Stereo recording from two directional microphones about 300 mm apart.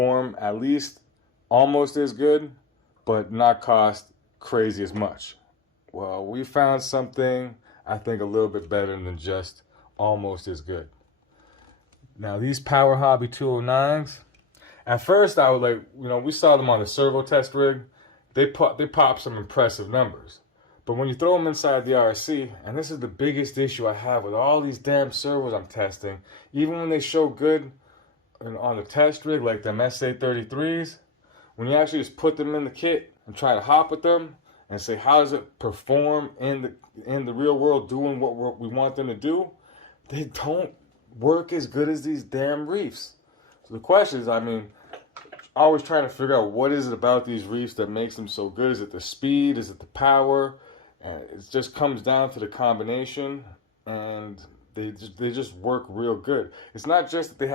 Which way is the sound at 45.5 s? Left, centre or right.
Centre.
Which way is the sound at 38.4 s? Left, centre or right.
Centre.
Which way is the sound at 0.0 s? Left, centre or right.
Centre.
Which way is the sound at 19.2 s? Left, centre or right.
Centre.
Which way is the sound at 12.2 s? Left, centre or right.
Centre.